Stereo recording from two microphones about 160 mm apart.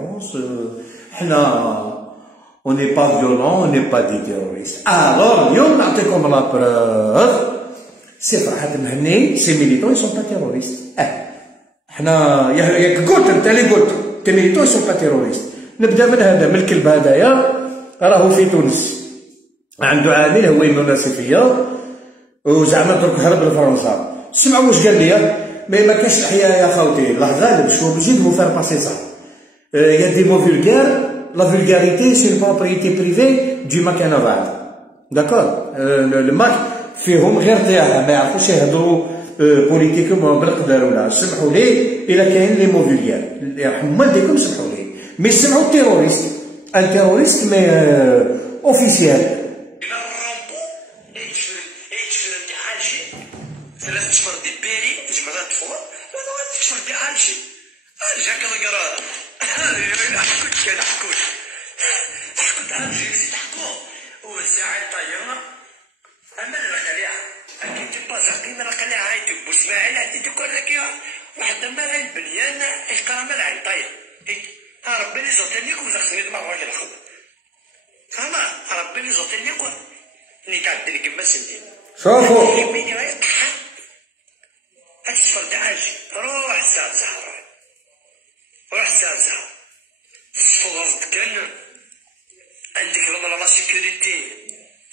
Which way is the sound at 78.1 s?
10° right (ahead or behind).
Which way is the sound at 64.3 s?
5° left (ahead or behind).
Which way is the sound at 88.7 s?
10° right (ahead or behind).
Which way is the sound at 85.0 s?
10° right (ahead or behind).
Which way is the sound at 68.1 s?
10° right (ahead or behind).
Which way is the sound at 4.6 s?
15° left (ahead or behind).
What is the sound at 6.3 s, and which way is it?
Speech, centre (ahead or behind).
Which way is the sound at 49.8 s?
10° left (ahead or behind).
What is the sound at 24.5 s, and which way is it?
A man's voice, 15° left (ahead or behind).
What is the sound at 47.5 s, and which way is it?
A woman's voice, 15° left (ahead or behind).